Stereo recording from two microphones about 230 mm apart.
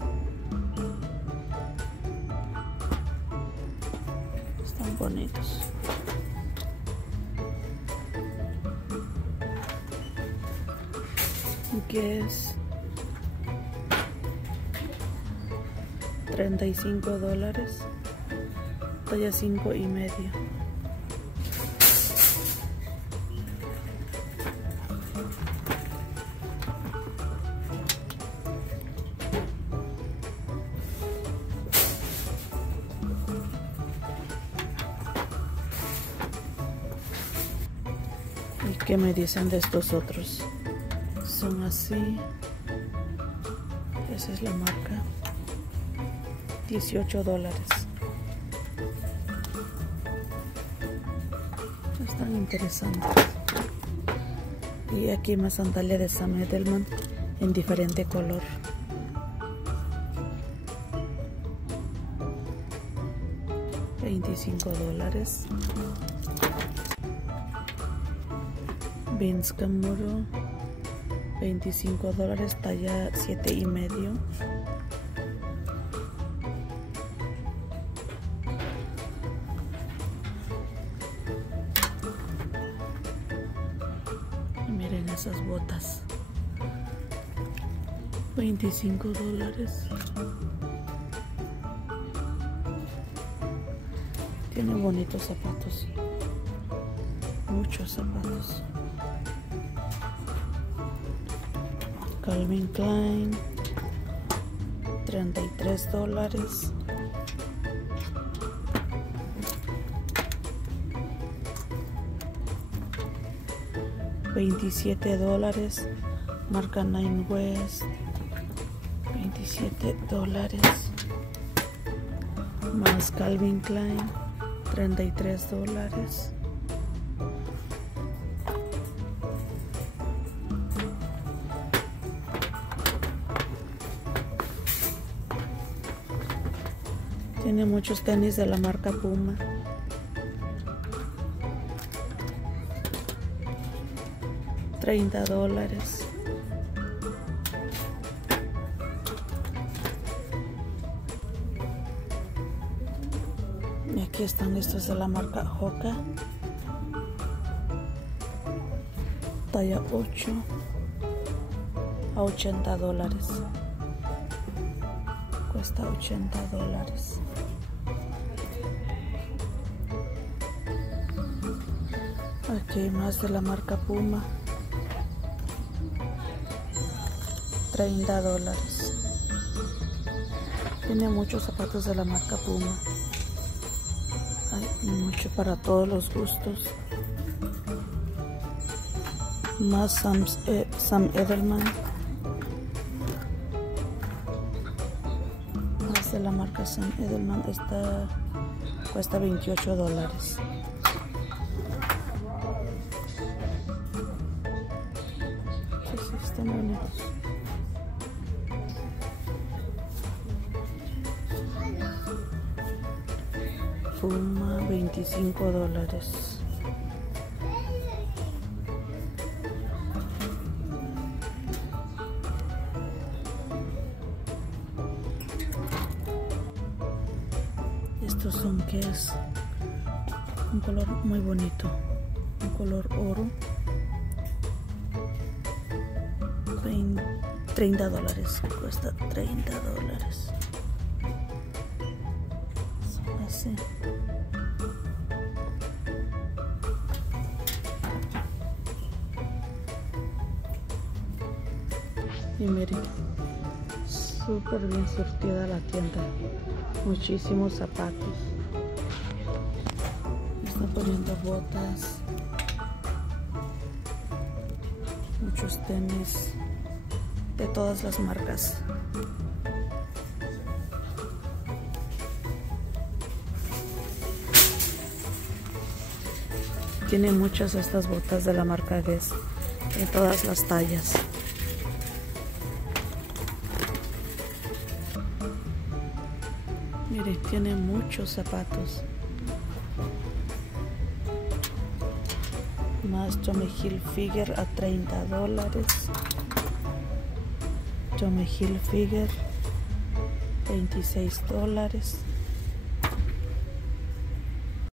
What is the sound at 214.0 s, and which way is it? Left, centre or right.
Speech, centre.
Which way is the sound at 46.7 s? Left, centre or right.
Centre.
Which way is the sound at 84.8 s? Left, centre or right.
Centre.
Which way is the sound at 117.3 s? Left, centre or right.
Centre.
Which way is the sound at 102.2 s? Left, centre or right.
Centre.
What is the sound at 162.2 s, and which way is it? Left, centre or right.
Speech, centre.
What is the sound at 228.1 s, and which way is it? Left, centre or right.
Music, centre.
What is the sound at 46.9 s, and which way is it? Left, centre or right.
Speech, centre.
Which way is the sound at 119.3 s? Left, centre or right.
Centre.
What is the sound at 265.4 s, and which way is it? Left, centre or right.
Music, centre.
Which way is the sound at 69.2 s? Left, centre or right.
Centre.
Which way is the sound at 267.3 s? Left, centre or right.
Centre.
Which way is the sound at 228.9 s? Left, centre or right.
Centre.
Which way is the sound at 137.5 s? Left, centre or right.
Centre.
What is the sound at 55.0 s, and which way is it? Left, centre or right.
Speech, centre.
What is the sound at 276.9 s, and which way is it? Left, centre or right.
Speech, centre.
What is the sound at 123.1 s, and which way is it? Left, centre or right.
Speech, centre.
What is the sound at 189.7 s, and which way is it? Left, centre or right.
Speech, centre.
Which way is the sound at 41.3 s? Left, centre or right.
Centre.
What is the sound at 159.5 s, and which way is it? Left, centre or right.
Speech, centre.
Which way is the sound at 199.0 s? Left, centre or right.
Centre.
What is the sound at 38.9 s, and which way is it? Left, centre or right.
Speech, centre.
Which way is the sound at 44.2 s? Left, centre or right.
Centre.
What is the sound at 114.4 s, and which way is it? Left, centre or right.
Music, centre.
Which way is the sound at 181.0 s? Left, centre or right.
Centre.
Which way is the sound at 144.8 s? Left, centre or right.
Centre.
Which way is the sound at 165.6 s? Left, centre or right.
Centre.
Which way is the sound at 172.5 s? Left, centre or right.
Centre.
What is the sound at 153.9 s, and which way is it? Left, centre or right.
Speech, centre.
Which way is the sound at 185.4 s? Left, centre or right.
Centre.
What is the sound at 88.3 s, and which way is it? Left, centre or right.
Speech, centre.